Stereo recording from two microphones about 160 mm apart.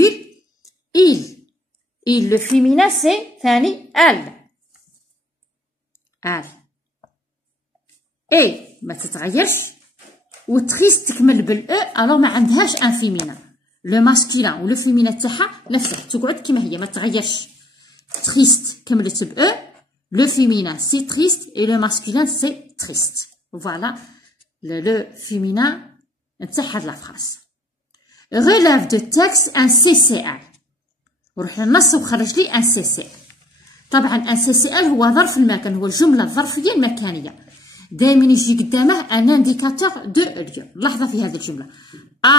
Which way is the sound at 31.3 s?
20° left (ahead or behind).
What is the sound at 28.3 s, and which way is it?
A woman's voice, 25° left (ahead or behind).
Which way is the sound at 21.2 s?
25° left (ahead or behind).